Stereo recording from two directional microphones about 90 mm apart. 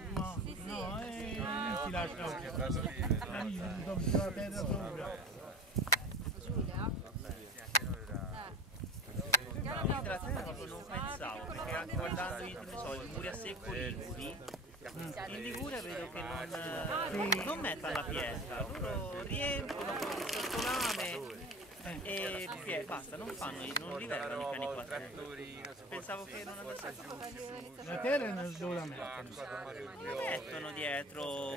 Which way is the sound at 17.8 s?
10° left (ahead or behind).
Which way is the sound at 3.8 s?
10° left (ahead or behind).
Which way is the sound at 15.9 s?
Centre (ahead or behind).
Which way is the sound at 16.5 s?
15° left (ahead or behind).